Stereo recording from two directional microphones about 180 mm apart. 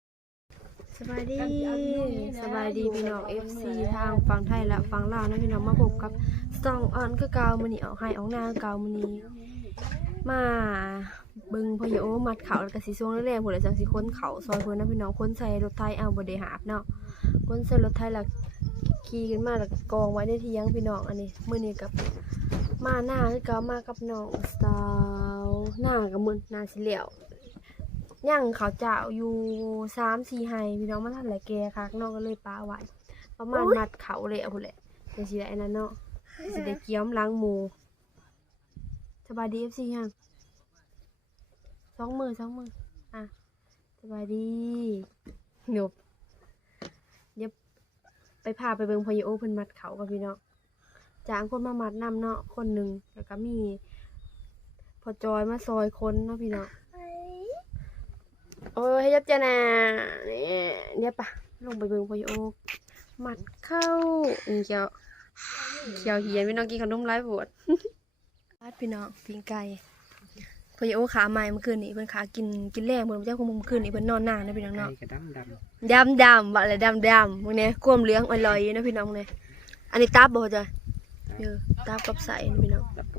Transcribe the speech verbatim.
สบายดีสบายดีพี่น้อง เอฟ ซี ทางฝั่งไทยและฝั่งลาวนะพี่น้องมาพบกับซองออนคือเก่ามื้อนี้ออกให้ออกหน้าเก่ามื้อนี้มาเบิ่งพะโยมัดเขาแล้วก็สิช่วงแรกๆพุ่นละจังสิค้นเขาซอยเพิ่นนะพี่น้องค้นใส่รถไถเอาบ่ได้หาบเนาะค้นใส่รถไถแล้วขี่ขึ้นมาแล้วก็กองไว้ในเถียงพี่น้องอันนี้มื้อนี้กับมาหน้าคือเก่ามากับน้องสาวหน้าก็มื้อหน้าสิแล้วย่างเขาเจ้าอยู่ สามสี่ ไห้พี่น้องมันทันหลายแก่คักเนาะก็เลยปาไว้ประมาณมัดเขาเลยเอาพุ่นแหละจังสิได้อันนั้นเนาะสิได้เกี่ยวล้างหมูสบายดี เอฟ ซี ยังสองมือสองมืออ่ะสบายดีหนุบเดี๋ยวไปพาไปเบิ่งพอโยเพิ่นมัดเขากับพี่น้องจ้างคนมามัดนำเนาะคนหนึ่งแล้วก็มีพอจอยมาซอยคนเนาะพี่น้องโอ้ยยับจานาเนี่ยเนี่ยปะลงไปเบิ่งพอโยมัดเข้าเขียวเขียวเหียนพี่น้องกินขนมไร้ปวดมัดพี่น้องปิ้งไก่พอโยขาใหม่เมื่อคืนนี้เพิ่นขากินกินแรงเพิ่นเจ้าคงเมื่อคืนนี้เพิ่นนอนนานนะพี่น้องเนาะดำดำว่าอะไรดำดำพวกนี้กลมเหลืองอร่อยนะพี่น้องเนี่ยอันนี้ตับบ่จ้ะเออตับกับใส่พี่น้องตับกับ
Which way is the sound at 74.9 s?
55° left (ahead or behind).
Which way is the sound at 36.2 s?
5° right (ahead or behind).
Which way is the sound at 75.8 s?
Centre (ahead or behind).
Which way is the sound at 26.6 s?
10° left (ahead or behind).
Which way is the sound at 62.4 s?
5° left (ahead or behind).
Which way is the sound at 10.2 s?
5° right (ahead or behind).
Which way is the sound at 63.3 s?
15° left (ahead or behind).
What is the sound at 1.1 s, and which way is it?
Speech, centre (ahead or behind).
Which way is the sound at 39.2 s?
10° left (ahead or behind).